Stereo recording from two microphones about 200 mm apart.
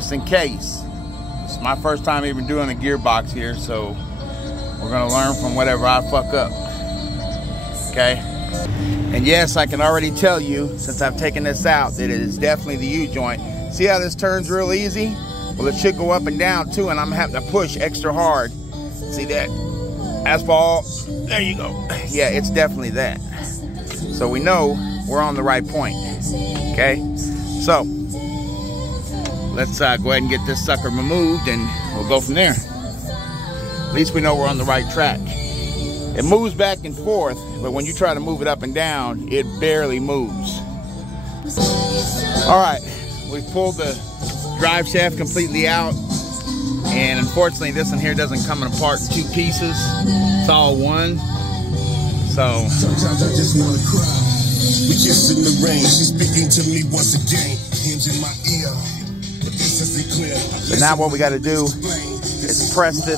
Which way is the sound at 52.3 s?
5° left (ahead or behind).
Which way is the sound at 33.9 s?
15° right (ahead or behind).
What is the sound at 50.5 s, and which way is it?
Speech, 70° right (ahead or behind).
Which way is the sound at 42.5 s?
20° right (ahead or behind).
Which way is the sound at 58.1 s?
45° right (ahead or behind).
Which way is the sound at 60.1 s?
60° right (ahead or behind).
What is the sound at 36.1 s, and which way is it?
Speech, centre (ahead or behind).